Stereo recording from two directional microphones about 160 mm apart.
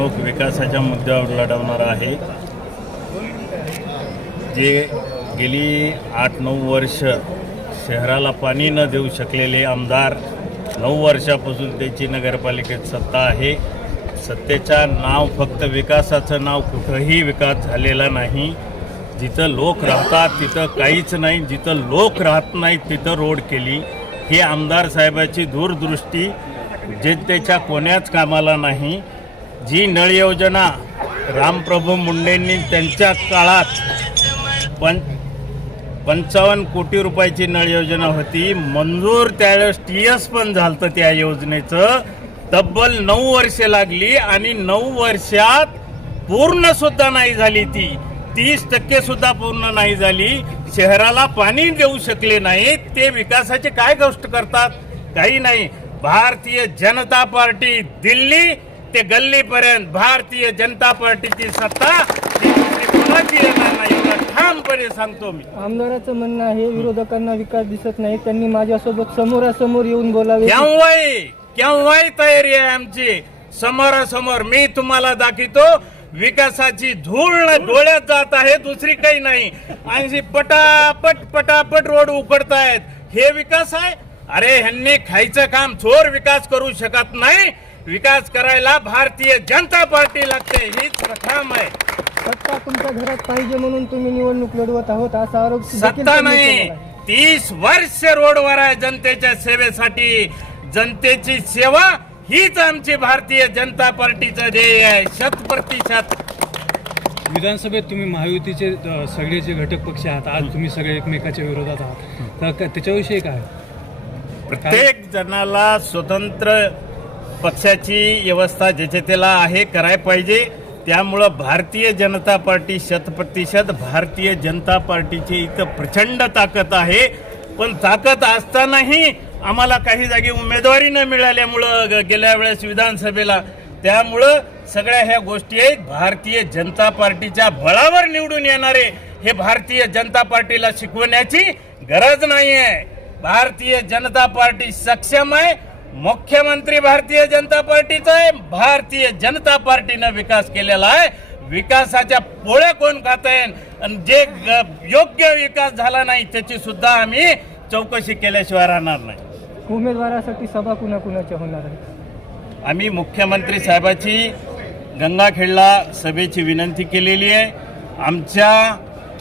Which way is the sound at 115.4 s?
15° left (ahead or behind).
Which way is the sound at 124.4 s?
10° left (ahead or behind).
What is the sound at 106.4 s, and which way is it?
Speech, 85° left.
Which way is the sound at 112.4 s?
90° left.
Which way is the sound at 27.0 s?
20° left (ahead or behind).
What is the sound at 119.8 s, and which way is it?
A man's voice, 15° left (ahead or behind).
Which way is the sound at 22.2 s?
20° left (ahead or behind).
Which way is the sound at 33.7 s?
30° left (ahead or behind).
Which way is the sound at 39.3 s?
20° left (ahead or behind).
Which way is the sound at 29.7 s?
25° left (ahead or behind).